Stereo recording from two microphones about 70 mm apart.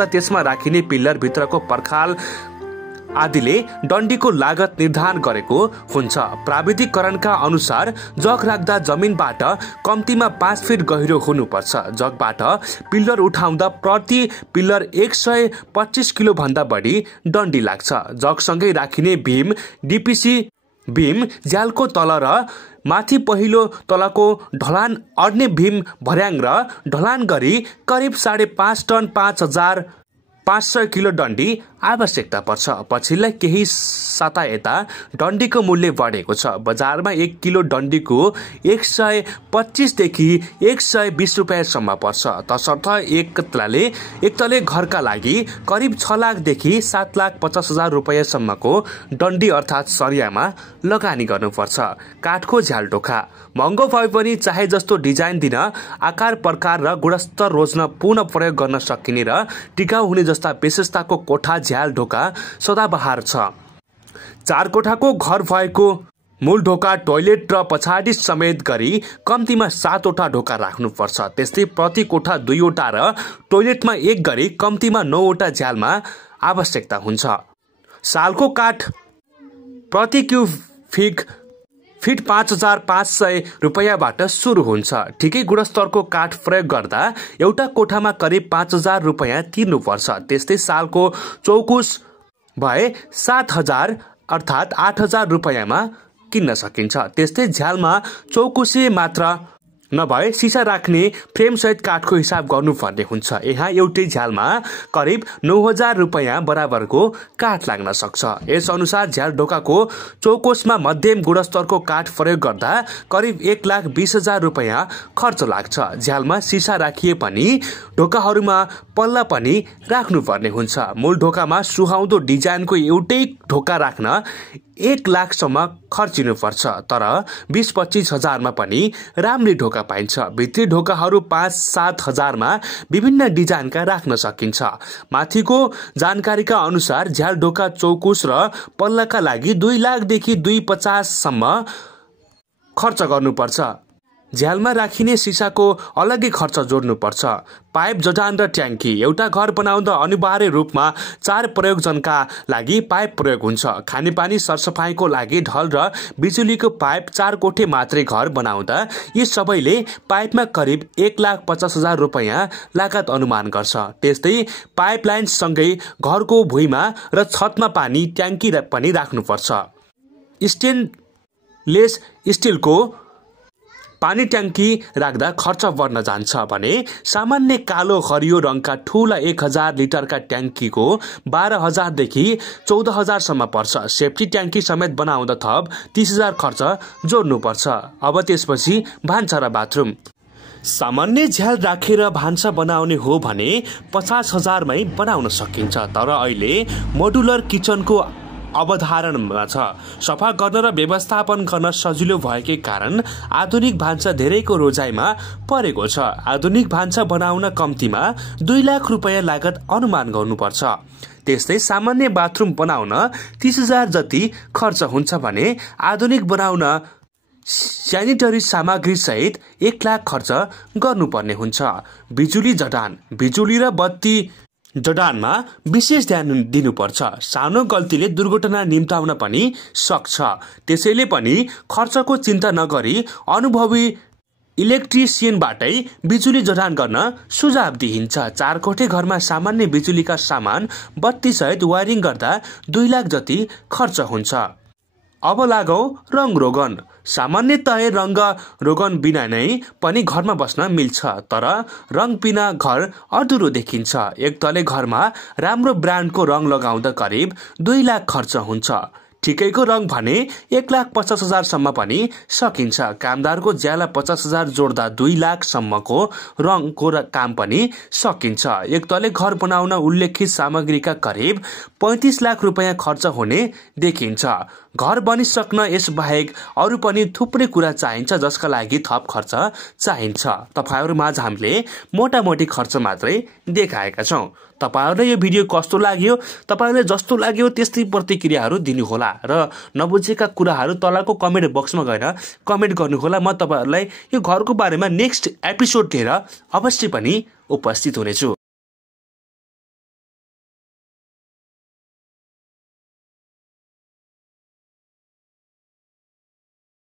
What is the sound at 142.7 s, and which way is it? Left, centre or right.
Speech, right.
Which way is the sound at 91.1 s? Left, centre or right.
Right.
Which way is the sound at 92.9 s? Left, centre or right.
Right.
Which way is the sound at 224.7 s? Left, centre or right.
Right.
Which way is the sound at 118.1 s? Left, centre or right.
Right.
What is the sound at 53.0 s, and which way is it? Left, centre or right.
Speech, right.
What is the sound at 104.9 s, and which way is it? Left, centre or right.
Speech, right.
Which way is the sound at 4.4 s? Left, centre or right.
Right.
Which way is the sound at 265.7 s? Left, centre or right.
Right.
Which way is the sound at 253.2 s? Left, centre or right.
Right.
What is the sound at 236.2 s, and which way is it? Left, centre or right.
Speech, right.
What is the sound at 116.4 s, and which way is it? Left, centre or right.
Speech, right.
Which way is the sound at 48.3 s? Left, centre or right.
Right.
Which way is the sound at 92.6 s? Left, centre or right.
Right.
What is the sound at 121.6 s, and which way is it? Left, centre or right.
Speech, right.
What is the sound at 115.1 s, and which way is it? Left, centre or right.
Speech, right.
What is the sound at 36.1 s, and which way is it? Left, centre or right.
Speech, right.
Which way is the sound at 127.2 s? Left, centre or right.
Right.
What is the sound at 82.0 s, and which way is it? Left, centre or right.
Speech, right.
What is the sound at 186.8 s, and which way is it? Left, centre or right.
Speech, right.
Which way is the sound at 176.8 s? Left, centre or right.
Right.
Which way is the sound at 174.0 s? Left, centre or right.
Right.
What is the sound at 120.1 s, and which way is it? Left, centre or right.
Speech, right.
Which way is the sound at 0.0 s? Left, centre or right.
Right.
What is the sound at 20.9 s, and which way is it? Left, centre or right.
Speech, right.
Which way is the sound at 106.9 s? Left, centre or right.
Right.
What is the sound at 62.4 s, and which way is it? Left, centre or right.
Speech, right.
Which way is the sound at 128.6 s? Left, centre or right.
Right.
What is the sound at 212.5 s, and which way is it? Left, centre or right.
Speech, right.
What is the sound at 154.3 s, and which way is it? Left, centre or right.
Speech, right.